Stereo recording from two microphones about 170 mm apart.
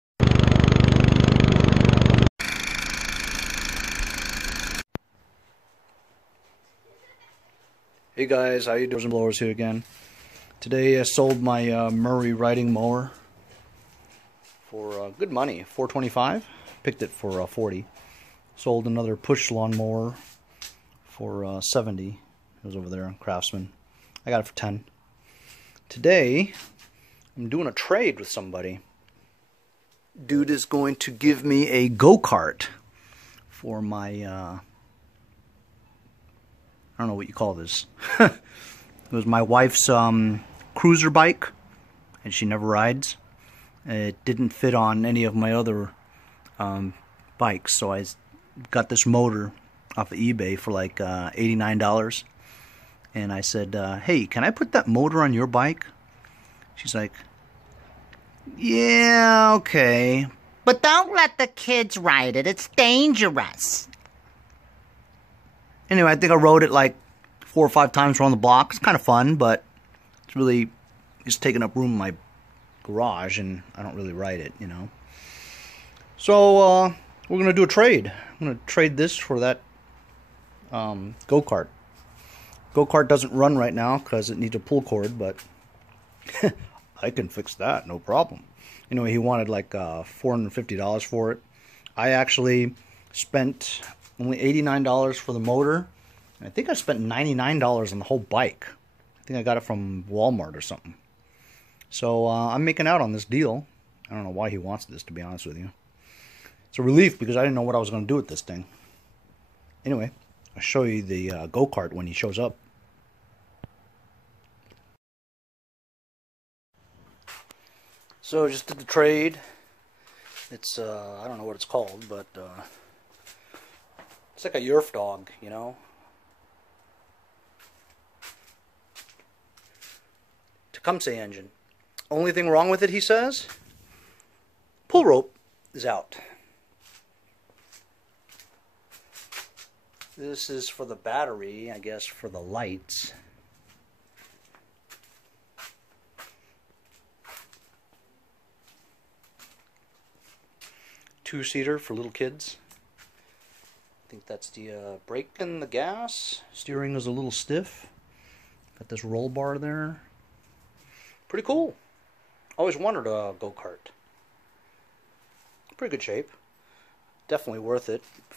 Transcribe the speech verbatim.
Hey guys, how you doing? Blowers here again. Today I sold my uh, Murray riding mower for uh, good money, four twenty-five. Picked it for uh, forty. Sold another push lawn mower for uh, seventy. It was over there on Craftsman. I got it for ten. Today I'm doing a trade with somebody. Dude is going to give me a go-kart for my uh, I don't know what you call this. It was my wife's um, cruiser bike, and she never rides. It didn't fit on any of my other um, bikes, so I got this motor off of eBay for like uh, eighty-nine dollars. And I said, uh, hey, can I put that motor on your bike? She's like, yeah, okay. But don't let the kids ride it. It's dangerous. Anyway, I think I rode it like four or five times around the block. It's kind of fun, but it's really just taking up room in my garage, and I don't really ride it, you know. So, uh, we're going to do a trade. I'm going to trade this for that um, go-kart. Go-kart doesn't run right now because it needs a pull cord, but I can fix that, no problem. Anyway, he wanted like uh, four hundred fifty dollars for it. I actually spent only eighty-nine dollars for the motor. And I think I spent ninety-nine dollars on the whole bike. I think I got it from Walmart or something. So uh, I'm making out on this deal. I don't know why he wants this, to be honest with you. It's a relief because I didn't know what I was going to do with this thing. Anyway, I'll show you the uh, go-kart when he shows up. So just did the trade. It's, uh, I don't know what it's called, but uh, it's like a Yerf dog, you know. Tecumseh engine. Only thing wrong with it, he says, pull rope is out. This is for the battery, I guess, for the lights. Two-seater for little kids. I think that's the uh, brake and the gas. Steering is a little stiff. Got this roll bar there. Pretty cool. Always wanted a go-kart. Pretty good shape. Definitely worth it.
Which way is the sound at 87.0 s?
15° left (ahead or behind).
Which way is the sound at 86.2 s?
10° left (ahead or behind).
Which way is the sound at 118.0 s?
5° left (ahead or behind).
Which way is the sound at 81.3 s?
10° left (ahead or behind).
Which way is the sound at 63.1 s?
Centre (ahead or behind).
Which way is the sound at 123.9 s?
10° left (ahead or behind).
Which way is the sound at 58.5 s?
Centre (ahead or behind).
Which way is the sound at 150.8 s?
5° left (ahead or behind).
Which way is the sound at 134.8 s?
5° left (ahead or behind).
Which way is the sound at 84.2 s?
20° left (ahead or behind).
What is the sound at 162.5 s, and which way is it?
Speech, 5° left (ahead or behind).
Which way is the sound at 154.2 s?
5° left (ahead or behind).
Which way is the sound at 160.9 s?
5° left (ahead or behind).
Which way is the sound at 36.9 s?
5° left (ahead or behind).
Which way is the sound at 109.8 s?
5° left (ahead or behind).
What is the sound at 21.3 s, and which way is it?
Speech, 5° left (ahead or behind).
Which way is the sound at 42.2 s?
10° left (ahead or behind).